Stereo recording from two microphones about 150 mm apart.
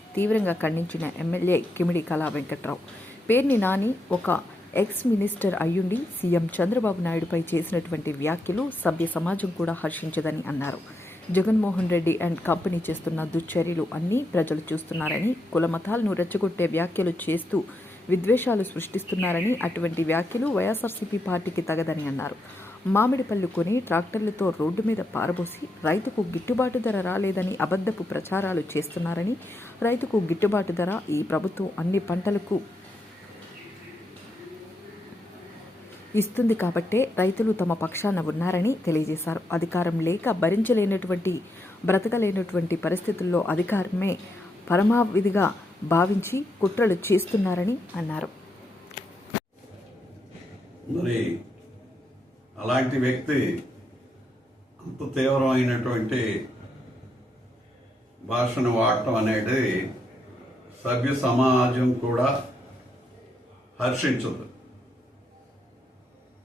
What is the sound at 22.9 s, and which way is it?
Speech, 15° left (ahead or behind).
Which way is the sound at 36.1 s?
15° left (ahead or behind).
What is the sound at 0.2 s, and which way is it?
A woman's voice, 10° left (ahead or behind).